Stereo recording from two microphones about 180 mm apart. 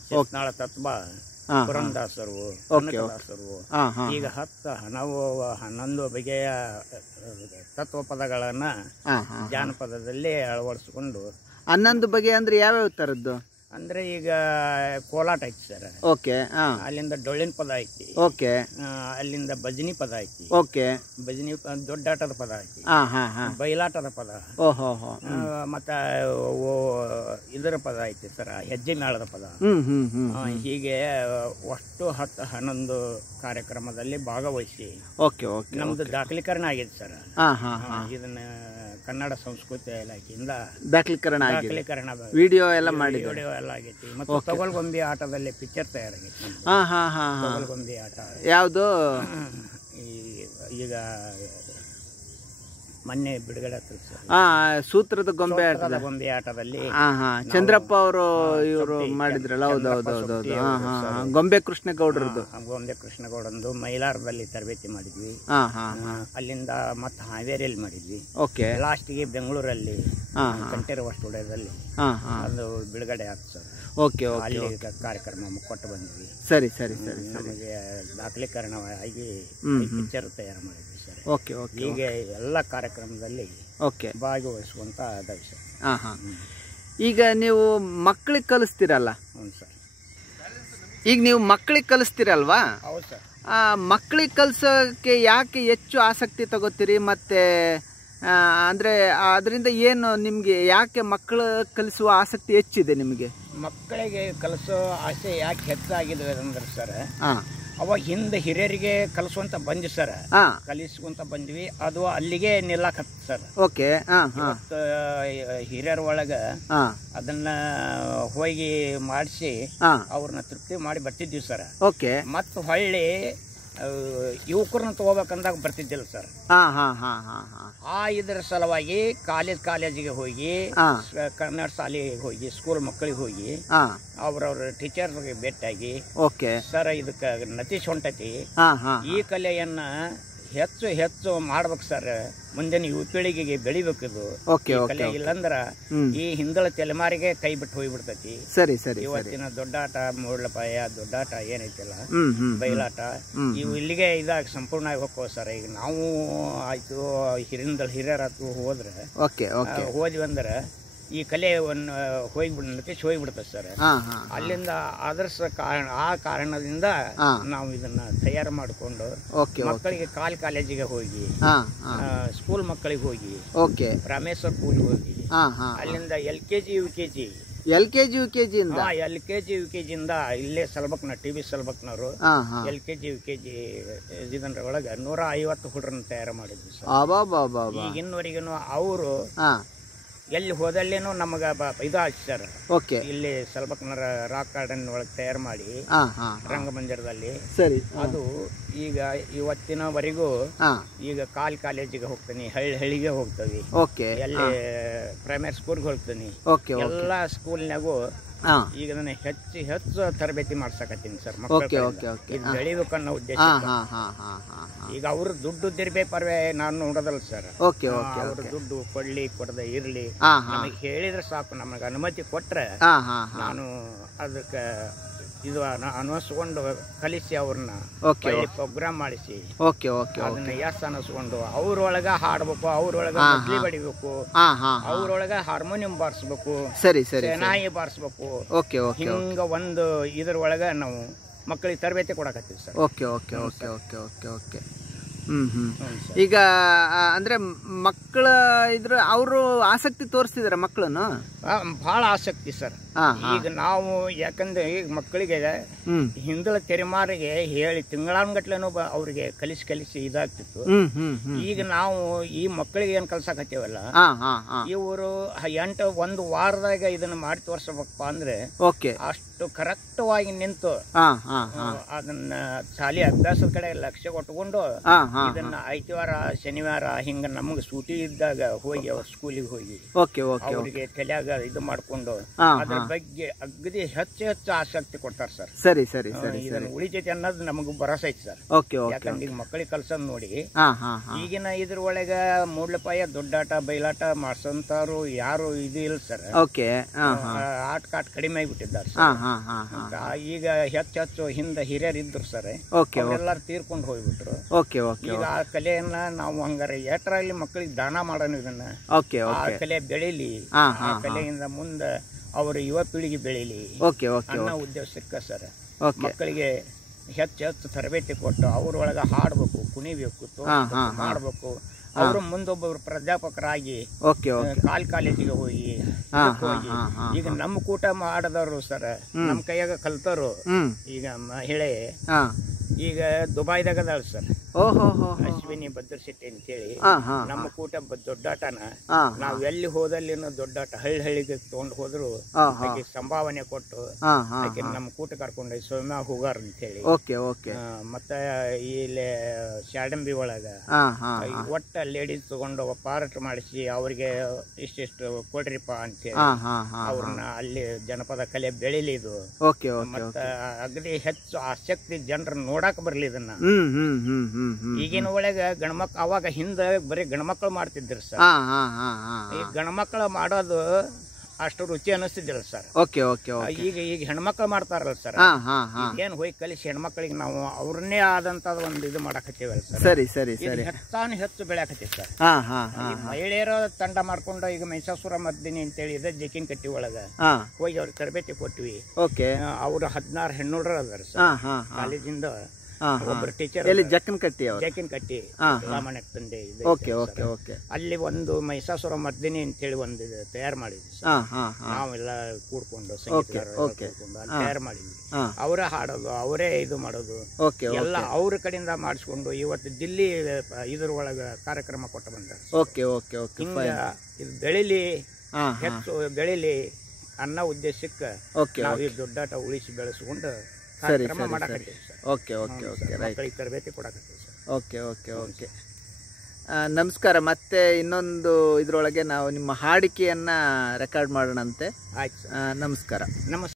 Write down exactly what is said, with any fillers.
ಯತ್ನಾಳತತ್ವ, ಪುರಂದಾಸರು, ಕನಕದಾಸರು, ಈಗ ಹತ್ತು ಹಣವು ಹನ್ನೊಂದು ಬಗೆಯ ತತ್ವ ಪದಗಳನ್ನ ಜಾನಪದದಲ್ಲಿ ಅಳವಡಿಸಿಕೊಂಡು. ಹನ್ನೊಂದು ಬಗೆ ಅಂದ್ರೆ ಯಾವ್ಯಾವ ತರದ್ದು? ಅಂದ್ರೆ ಈಗ ಕೋಲಾಟ ಐತಿ ಸರ್, ಓಕೆ. ಅಲ್ಲಿಂದ ಡೊಳ್ಳಿನ ಪದ ಐತಿ, ಓಕೆ. ಅಲ್ಲಿಂದ ಭಜನಿ ಪದ ಐತಿ, ಓಕೆ. ಭಜನಿ ದೊಡ್ಡಾಟದ ಪದ ಐತಿ, ಬಯಲಾಟದ ಪದ, ಮತ್ತ ಇದರ ಪದ ಐತಿ ಸರ್, ಹೆಜ್ಜೆ ಮೇಳದ ಪದ. ಹೀಗೆ ಅಷ್ಟು ಹತ್ತು ಹನ್ನೊಂದು ಕಾರ್ಯಕ್ರಮದಲ್ಲಿ ಭಾಗವಹಿಸಿ ನಮ್ದು ದಾಖಲೀಕರಣ ಆಗಿದೆ ಸರ್. ಇದನ್ನ ಕನ್ನಡ ಸಂಸ್ಕೃತಿ ಇಲಾಖೆಯಿಂದ ದಾಖಲೀಕರಣ ದಾಖಲೀಕರಣ ವಿಡಿಯೋ ಎಲ್ಲ ಮಾಡಿ ವಿಡಿಯೋ ಎಲ್ಲ ಆಗೈತಿ. ಮತ್ತು ತೊಗಲ್ಗೊಂಬಿ ಆಟದಲ್ಲಿ ಪಿಕ್ಚರ್ ತಯಾರಾಗೈತಿ. ತೊಗಲ್ಗೊಂಬಿ ಆಟ ಯಾವುದು ಈಗ ಮೊನ್ನೆ ಬಿಡುಗಡೆ ಆಗ್ತದೆ. ಸೂತ್ರದ ಗೊಂಬೆ ಆಟದ ಗೊಂಬೆ ಆಟದಲ್ಲಿ ಚಂದ್ರಪ್ಪ ಅವರು ಇವರು ಮಾಡಿದ್ರಲ್ಲ. ಹೌದೌದೌದು, ಗೊಂಬೆ ಕೃಷ್ಣಗೌಡರದ್ದು. ಗೊಂಬೆ ಕೃಷ್ಣಗೌಡಂದು ಮೈಲಾರದಲ್ಲಿ ತರಬೇತಿ ಮಾಡಿದ್ವಿ. ಅಲ್ಲಿಂದ ಮತ್ತೆ ಹಾವೇರಿಯಲ್ಲಿ ಮಾಡಿದ್ವಿ. ಓಕೆ. ಲಾಸ್ಟ್ಗೆ ಬೆಂಗಳೂರಲ್ಲಿ ಕಂಠೀರವ ಸ್ಟುಡಿಯೋದಲ್ಲಿ ಅದು ಬಿಡುಗಡೆ ಆಗ್ತದೆ ಸರ್. ಓಕೆ. ಅಲ್ಲಿ ಕಾರ್ಯಕ್ರಮ ಕೊಟ್ಟು ಬಂದ್ವಿ. ಸರಿ ಸರಿ ಸರಿ. ನಮಗೆ ದಾಖಲೀಕರಣವಾಗಿ ಪಿಕ್ಚರ್ ತಯಾರು ಮಾಡಿದ್ವಿ ಸರ್. Okay okay. ಹೀಗೆ ಎಲ್ಲ ಕಾರ್ಯಕ್ರಮದಲ್ಲಿ ಓಕೆ ಭಾಗವಹಿಸುವಂತ ಆದಾಯ ಸರ್. ಹಾಂ ಹಾಂ. ಈಗ ನೀವು ಮಕ್ಕಳಿಗೆ ಕಲಿಸ್ತೀರಲ್ಲ? ಹ್ಞೂ ಸರ್. ಈಗ ನೀವು ಮಕ್ಕಳಿಗೆ ಕಲಿಸ್ತೀರಲ್ವಾ? ಹೌದು ಸರ್. ಮಕ್ಕಳಿಗೆ ಕಲಿಸೋಕ್ಕೆ ಯಾಕೆ ಹೆಚ್ಚು ಆಸಕ್ತಿ ತಗೋತೀರಿ? ಮತ್ತು ಅಂದರೆ ಅದರಿಂದ ಏನು ನಿಮಗೆ ಯಾಕೆ ಮಕ್ಕಳು ಕಲಿಸುವ ಆಸಕ್ತಿ ಹೆಚ್ಚಿದೆ ನಿಮಗೆ? ಮಕ್ಕಳಿಗೆ ಕಲಿಸೋ ಆಸೆ ಯಾಕೆ ಹೆಚ್ಚಾಗಿದೆ ಅಂದ್ರೆ ಸರ್, ಅವಾಗ ಹಿಂದೆ ಹಿರಿಯರಿಗೆ ಕಲಿಸುವಂತ ಬಂದ್ವಿ ಸರ್, ಕಲಿಸುವಂತ ಬಂದ್ವಿ. ಅದು ಅಲ್ಲಿಗೆ ನಿಲ್ಲಕತ್ತ ಸರ್. ಓಕೆ. ಹಿರಿಯರ ಒಳಗ ಅದನ್ನ ಹೋಗಿ ಮಾಡಿಸಿ ಅವ್ರನ್ನ ತೃಪ್ತಿ ಮಾಡಿ ಬರ್ತಿದ್ವಿ ಸರ್. ಓಕೆ. ಮತ್ತ ಹೊಳ್ಳಿ ಯುವಕರನ್ನ ತಗೋಬೇಕಂದಾಗ ಬರ್ತಿದ್ದಿಲ್ಲ ಸರ್. ಆ ಇದರ ಸಲುವಾಗಿ ಕಾಲೇಜ್ ಕಾಲೇಜಿಗೆ ಹೋಗಿ, ಕನ್ನಡ ಶಾಲೆಗೆ ಹೋಗಿ, ಸ್ಕೂಲ್ ಮಕ್ಕಳಿಗೆ ಹೋಗಿ ಅವ್ರವ್ರ ಟೀಚರ್ಸ್ಗೆ ಭೇಟಿಯಾಗಿ, ಸರ್ ಇದಕ್ಕೆ ನತೀಶ್ ಹೊಂಟತಿ, ಈ ಕಲೆಯನ್ನ ಹೆಚ್ಚು ಹೆಚ್ಚು ಮಾಡ್ಬೇಕು ಸರ್, ಮುಂದಿನ ಯುವ ಪೀಳಿಗೆಗೆ ಬೆಳಿಬೇಕಿದು ಕಲೆ. ಇಲ್ಲಂದ್ರ ಈ ಹಿಂದಳ ತಲೆಮಾರಿಗೆ ಕೈ ಬಿಟ್ಟು ಹೋಗ್ಬಿಡ್ತೈತಿ. ಸರಿ ಸರಿ. ಇವತ್ತಿನ ದೊಡ್ಡಾಟ, ಮೂಡ್ಲಪಾಯ, ದೊಡ್ಡಾಟ ಏನೈತಿಲ್ಲ, ಬಯಲಾಟ, ಇವು ಇಲ್ಲಿಗೆ ಇದಾಗಿ ಸಂಪೂರ್ಣ ಹೋಗ್ಕೋ ಸರ್. ಈಗ ನಾವು ಆಯ್ತು ಹಿರಿಂದಳ ಹಿರಿಯರಾತು ಹೋದ್ರೆ ಹೋದ್ವಿ ಅಂದ್ರೆ ಈ ಕಲೆ ಹೋಗ್ಬಿಡ್ ನತೀಶ್ ಹೋಗ್ಬಿಡ್ತದೆ ಸರ್. ಅಲ್ಲಿಂದ ಅದರ್ಸ ಕಾರಣ ಆ ಕಾರಣದಿಂದ ನಾವು ಇದನ್ನ ತಯಾರು ಮಾಡಿಕೊಂಡು ಮಕ್ಕಳಿಗೆ ಕಾಲ್ ಕಾಲೇಜಿಗೆ ಹೋಗಿ, ಸ್ಕೂಲ್ ಮಕ್ಕಳಿಗೆ ಹೋಗಿ, ರಾಮೇಶ್ವರ ಸ್ಕೂಲ್ ಹೋಗಿ, ಅಲ್ಲಿಂದ L K G U K G L K G U K G ಇಂದ L K G U K G ಇಂದ ಇಲ್ಲೇ ಸಲ್ಬಕ್ನ T V ಸಲ್ಬಕ್ನವರು L K G U K G ಇದರ ಒಳಗ ನೂರ ಐವತ್ತು ಹುಡುಗರನ್ನ ತಯಾರು ಮಾಡಿದ್ವಿ ಸರ್. ಈಗ ಇನ್ನವರೆಗೂ ಅವರು ಎಲ್ಲಿ ಹೋದಲ್ಲೇನು ನಮಗ ಇದು ಆಯ್ತು ಸರ್. ಇಲ್ಲಿ ಸಲ್ಬಕ್ನರ ರಾಕ್ ಗಾರ್ಡನ್ ಒಳಗೆ ತಯಾರು ಮಾಡಿ ರಂಗಮಂದಿರದಲ್ಲಿ ಅದು ಈಗ ಇವತ್ತಿನವರೆಗೂ ಈಗ ಕಾಲ್ ಕಾಲೇಜಿಗೆ ಹೋಗ್ತಾನೆ, ಹಳ್ಳಿ ಹಳ್ಳಿಗೆ ಹೋಗ್ತವಿ, ಎಲ್ಲಿ ಪ್ರೈಮರಿ ಸ್ಕೂಲ್ಗೆ ಹೋಗ್ತಾನೆ, ಎಲ್ಲಾ ಸ್ಕೂಲ್ನಾಗೂ ಈಗ ನಾನು ಹೆಚ್ಚು ಹೆಚ್ಚು ತರಬೇತಿ ಮಾಡ್ಸಕತ್ತೀನಿ ಸರ್. ಮಕ್ಕಳು ಬೆಳಿಬೇಕು ಅನ್ನೋ ಉದ್ದೇಶ. ಈಗ ಅವ್ರ ದುಡ್ಡು ದಿರ್ಬೇಕರ್ವೆ ನಾನು ನೋಡೋದಲ್ಲ ಸರ್. ಅವ್ರ ದುಡ್ಡು ಕೊಡ್ಲಿ ಕೊಡದೆ ಇರ್ಲಿ, ನಮಗೆ ಹೇಳಿದ್ರೆ ಸಾಕು, ನಮಗೆ ಅನುಮತಿ ಕೊಟ್ರೆ ನಾನು ಅದಕ್ಕೆ ಇದು ಅನ್ನಿಸ್ಕೊಂಡು ಕಲಿಸಿ ಅವ್ರನ್ನ ಪ್ರೋಗ್ರಾಮ್ ಮಾಡಿಸಿ ಅದನ್ನ ಎಸ್ ಅನ್ನಿಸ್ಕೊಂಡು ಅವ್ರೊಳಗ ಹಾಡ್ಬೇಕು, ಅವ್ರೊಳಗ ಮದ್ಲಿ ಬಡಿಬೇಕು, ಅವ್ರೊಳಗ ಹಾರ್ಮೋನಿಯಂ ಬಾರಿಸ್ಬೇಕು, ನಾಯಿ ಬಾರಿಸ್ಬೇಕು. ಹಿಂಗ ಒಂದು ಇದ್ರೊಳಗ ನಾವು ಮಕ್ಕಳಿಗೆ ತರಬೇತಿ ಕೊಡಕತ್ತೀವಿ sir. Okay okay okay okay okay okay ಹ್ಮ್ ಹ್ಮ್ ಈಗ ಅಂದ್ರೆ ಮಕ್ಕಳ ಇದ್ರ ಅವರು ಆಸಕ್ತಿ ತೋರಿಸ್ತಿದಾರೆ ಮಕ್ಕಳನ್ನು? ಬಹಳ ಆಸಕ್ತಿ ಸರ್. ಈಗ ನಾವು ಯಾಕಂದ್ರೆ ಈಗ ಮಕ್ಕಳಿಗೆ ಹಿಂದಳ ತೆರೆಮಾರಿಗೆ ಹೇಳಿ ತಿಂಗಳಾನ್ಗಟ್ಲೆನೂ ಅವ್ರಿಗೆ ಕಲಿಸಿ ಕಲಿಸಿ ಇದಾಗ್ತಿತ್ತು. ಈಗ ನಾವು ಈ ಮಕ್ಕಳಿಗೆ ಏನ್ ಕಲ್ಸಕತ್ತೀವಲ್ಲ, ಇವರು ಎಂಟು ಒಂದು ವಾರದಾಗ ಇದನ್ನ ಮಾಡಿ ತೋರ್ಸಬೇಕಪ್ಪ ಅಂದ್ರೆ ಅಷ್ಟು ಕರೆಕ್ಟ್ ವಾಗಿ ನಿಂತು ಅದನ್ನ ಶಾಲೆ ಅಭ್ಯಾಸದ ಕಡೆ ಲಕ್ಷ್ಯ ಕೊಟ್ಕೊಂಡು ಇದನ್ನ ಐತಿವಾರ ಶನಿವಾರ ಹಿಂಗ ನಮ್ಗೆ ಸೂಟಿ ಇದ್ದಾಗ ಹೋಗಿ ಅವ್ರ ಸ್ಕೂಲಿಗೆ ಹೋಗಿ ಅವ್ರಿಗೆ ತಲೆಯಾಗ ಇದು ಮಾಡ್ಕೊಂಡು ಅದ್ರ ಬಗ್ಗೆ ಅಗದಿ ಹೆಚ್ಚು ಹೆಚ್ಚು ಆಸಕ್ತಿ ಕೊಡ್ತಾರ ಸರ್. ಸರಿ ಸರಿ ಸರಿ ಇದನ್ನ ಉಳಿತೈತಿ ಅನ್ನೋದು ನಮಗ್ ಭರವಸೆ ಐತಿ ಸರ್. ಯಾಕಂದ್ರೆ ಈಗ ಮಕ್ಕಳಿಗೆ ಕಲ್ಸೋದ್ ನೋಡಿ ಈಗಿನ ಇದ್ರ ಒಳಗ ಮೂಡ್ಲಪಾಯ ದೊಡ್ಡಾಟ ಬಯಲಾಟ ಮಾಡ್ಸಂತಾರು ಯಾರು ಇದು ಇಲ್ಲ ಸರ್. ಆಟ ಕಾಟ ಕಡಿಮೆ ಆಗಿಬಿಟ್ಟಿದ್ದಾರೆ ಸರ್. ಈಗ ಹೆಚ್ಚು ಹೆಚ್ಚು ಹಿಂದ ಹಿರಿಯರ್ ಇದ್ರು ಸರ್, ಎಲ್ಲಾರು ತೀರ್ಕೊಂಡು ಹೋಗ್ಬಿಟ್ರು. ಈಗ ಆ ಕಲೆಯನ್ನ ನಾವು ಹಂಗಾರ ಎಷ್ಟರಲ್ಲಿ ಮಕ್ಕಳಿಗೆ ದಾನ ಮಾಡೋಣ, ಇದನ್ನ ಆ ಕಲೆ ಬೆಳೀಲಿ, ಆ ಕಲೆಯಿಂದ ಮುಂದೆ ಅವ್ರ ಯುವ ಪೀಳಿಗೆ ಬೆಳೀಲಿ ಅನ್ನೋ ಉದ್ದೇಶಕ್ಕ ಸರ್ ಮಕ್ಕಳಿಗೆ ಹೆಚ್ಚು ಹೆಚ್ಚು ತರಬೇತಿ ಕೊಟ್ಟು ಅವ್ರೊಳಗ ಹಾಡ್ಬೇಕು, ಕುಣಿಬೇಕು, ಮಾಡ್ಬೇಕು. ಅವರು ಮುಂದೊಬ್ಬರು ಪ್ರಾಧ್ಯಾಪಕರಾಗಿ ಕಾಲ್ ಕಾಲೇಜಿಗೆ ಹೋಗಿ ಈಗ ನಮ್ಮ ಕೂಟ ಮಾಡದವ್ರು ಸರ್, ನಮ್ ಕೈಯಾಗ ಕಲ್ತರು. ಈಗ ಮಹಿಳೆ ಈಗ ದುಬೈದಾಗ ಅದಾಳ ಸರ್, ಅಶ್ವಿನಿ ಭದ್ರಶೆಟ್ಟಿ ಅಂತೇಳಿ. ನಮ್ಮ ಕೂಟ ದೊಡ್ಡಾಟನ ನಾವ್ ಎಲ್ಲಿ ಹೋದಲ್ಲಿ ದೊಡ್ಡಾಟ ಹಳ್ಳಿ ಹಳ್ಳಿಗೆ ತಗೊಂಡ್ ಹೋದ್ರು ಸಂಭಾವನೆ ಕೊಟ್ಟು ನಮ್ಮ ಕೂಟ ಕರ್ಕೊಂಡ ಸೌಮ್ಯ ಹೋಗಾರ ಅಂತೇಳಿ. ಮತ್ತೆ ಇಲ್ಲಿ ಶಾಡಂಬಿ ಒಳಗ ಒಟ್ಟ ಲೇಡೀಸ್ ತಗೊಂಡು ಪಾರಾಟ ಮಾಡಿಸಿ ಅವ್ರಿಗೆ ಇಷ್ಟಿಷ್ಟು ಕೊಡ್ರಿಪ್ಪ ಅಂತೇಳಿ ಅವ್ರನ್ನ ಅಲ್ಲಿ ಜನಪದ ಕಲೆ ಬೆಳಿಲಿ. ಇದು ಮತ್ತ ಅಗದಿ ಹೆಚ್ಚು ಆಸಕ್ತಿ ಜನರ ನೋಡಾಕ ಬರ್ಲಿ ಇದನ್ನ. ಈಗಿನ ಒಳಗ ಗಣಮಕ್ ಅವಾಗ ಹಿಂದ ಬರೀ ಗಣಮಕ್ಳು ಮಾಡ್ತಿದ್ರು ಸರ್. ಈ ಗಣಮಕ್ಳು ಮಾಡೋದು ಅಷ್ಟು ರುಚಿ ಅನಿಸ್ತಿದ್ದಿಲ್ಲ ಸರ್. ಈಗ ಈಗ ಹೆಣ್ಮಕ್ಳು ಮಾಡ್ತಾರಲ್ಲ ಸರ್, ಏನ್ ಹೋಗಿ ಕಲಿಸಿ ಹೆಣ್ಮಕ್ಳಿಗೆ ನಾವು ಅವ್ರನ್ನೇ ಆದಂತ ಒಂದು ಇದು ಮಾಡಾಕತ್ತೀವಲ್ಲ ಸರ್. ಸರಿ ಸರಿ ಸರಿ ಹೆಚ್ಚಾನು ಹೆಚ್ಚು ಬೆಳೆಯಾಕತ್ತೀವಿ ಸರ್. ಮಹಿಳೆಯರ ತಂಡ ಮಾಡ್ಕೊಂಡು ಈಗ ಮಹಿಷಾಸುರ ಮರ್ದಿನಿ ಅಂತೇಳಿ ಇದೆ ಜಕಿನ್ ಕಟ್ಟಿ ಒಳಗ ಹೋಗಿ ಅವ್ರಿಗೆ ತರಬೇತಿ ಕೊಟ್ವಿ. ಅವ್ರು ಹದಿನಾರು ಹೆಣ್ಣುಡ್ರ ಅದಾರ ಸರ್ ಕಾಲೇಜಿಂದ. ಒಬ್ಬರು ಟೀಚರ್ ಜಕ್ಕನ್ ಕಟ್ಟಿ ಜಕಿನ್ ಕಟ್ಟಿ ರಾಮಣ್ಣ ತಂದೆ ಅಲ್ಲಿ ಒಂದು ಮಹಿಷಾಸುರ ಮರ್ದಿನಿ ಅಂತೇಳಿ ಒಂದು ತಯಾರು ಮಾಡಿದ್ವಿ ನಾವೆಲ್ಲ ಕೂಡ್ಕೊಂಡು ಸಂಗೀತ ಕೂಡ್ಕೊಂಡು ತಯಾರು ಮಾಡಿದ್ವಿ. ಅವರೇ ಹಾಡೋದು, ಅವರೇ ಇದು ಮಾಡೋದು ಎಲ್ಲ ಅವ್ರ ಕಡೆಯಿಂದ ಮಾಡಿಸ್ಕೊಂಡು ಇವತ್ತು ದಿಲ್ಲಿ ಇದ್ರ ಒಳಗ ಕಾರ್ಯಕ್ರಮ ಕೊಟ್ಟು ಬಂದಾರೆ. ಹಿಂಗ ಇದು ಬೆಳಿಲಿ, ಹೆಚ್ಚು ಬೆಳಿಲಿ ಅನ್ನೋ ಉದ್ದೇಶಕ್ಕೆ ನಾವು ಈ ದೊಡ್ಡಾಟ ಉಳಿಸಿ ಬೆಳೆಸ್ಕೊಂಡು ಕಾರ್ಯಕ್ರಮ ಮಾಡಾಕತ್ತೀವಿ sir. Okay okay okay right, ತರಬೇತಿ ಕೊಡಾಕತ್ತೀವಿ ಸರ್. ಓಕೆ ಓಕೆ ಓಕೆ ನಮಸ್ಕಾರ. ಮತ್ತೆ ಇನ್ನೊಂದು ಇದ್ರೊಳಗೆ ನಾವು ನಿಮ್ಮ ಹಾಡಿಕೆಯನ್ನ ರೆಕಾರ್ಡ್ ಮಾಡೋಣಂತೆ. ಆಯ್ತು, ನಮಸ್ಕಾರ. ನಮಸ್ಕಾರ.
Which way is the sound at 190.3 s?
5° right (ahead or behind).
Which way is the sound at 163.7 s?
20° left (ahead or behind).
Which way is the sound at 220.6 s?
5° right (ahead or behind).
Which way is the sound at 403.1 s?
10° left (ahead or behind).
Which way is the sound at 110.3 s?
15° left (ahead or behind).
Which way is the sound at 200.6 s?
20° left (ahead or behind).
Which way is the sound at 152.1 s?
15° left (ahead or behind).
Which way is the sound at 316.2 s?
5° right (ahead or behind).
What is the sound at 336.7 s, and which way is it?
Speech, 15° left (ahead or behind).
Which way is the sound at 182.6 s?
Centre (ahead or behind).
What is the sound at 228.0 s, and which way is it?
Speech, 5° left (ahead or behind).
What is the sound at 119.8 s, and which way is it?
Speech, 10° left (ahead or behind).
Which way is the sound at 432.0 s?
10° right (ahead or behind).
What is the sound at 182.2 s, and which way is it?
Speech, 20° left (ahead or behind).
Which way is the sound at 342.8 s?
5° right (ahead or behind).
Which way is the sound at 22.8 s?
15° left (ahead or behind).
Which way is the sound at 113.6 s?
15° left (ahead or behind).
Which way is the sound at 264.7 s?
Centre (ahead or behind).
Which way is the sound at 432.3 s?
5° left (ahead or behind).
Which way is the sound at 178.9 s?
10° right (ahead or behind).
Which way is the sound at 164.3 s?
Centre (ahead or behind).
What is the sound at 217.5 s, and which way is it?
Speech, 15° left (ahead or behind).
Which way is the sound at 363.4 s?
15° left (ahead or behind).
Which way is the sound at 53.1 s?
10° left (ahead or behind).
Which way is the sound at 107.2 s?
15° left (ahead or behind).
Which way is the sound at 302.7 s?
10° left (ahead or behind).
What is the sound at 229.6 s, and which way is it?
Speech, 5° left (ahead or behind).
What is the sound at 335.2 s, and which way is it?
Speech, 5° right (ahead or behind).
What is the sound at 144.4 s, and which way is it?
Speech, 15° left (ahead or behind).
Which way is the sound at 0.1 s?
10° left (ahead or behind).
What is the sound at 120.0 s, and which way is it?
Speech, centre (ahead or behind).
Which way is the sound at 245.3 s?
Centre (ahead or behind).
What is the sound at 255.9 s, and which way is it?
Speech, 5° left (ahead or behind).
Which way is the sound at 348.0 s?
5° right (ahead or behind).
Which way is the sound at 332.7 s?
10° right (ahead or behind).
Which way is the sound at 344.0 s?
15° left (ahead or behind).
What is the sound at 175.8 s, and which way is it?
Speech, 5° right (ahead or behind).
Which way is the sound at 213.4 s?
25° left (ahead or behind).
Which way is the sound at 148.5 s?
15° left (ahead or behind).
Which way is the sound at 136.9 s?
Centre (ahead or behind).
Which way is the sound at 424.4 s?
10° left (ahead or behind).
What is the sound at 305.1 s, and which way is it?
Speech, 5° right (ahead or behind).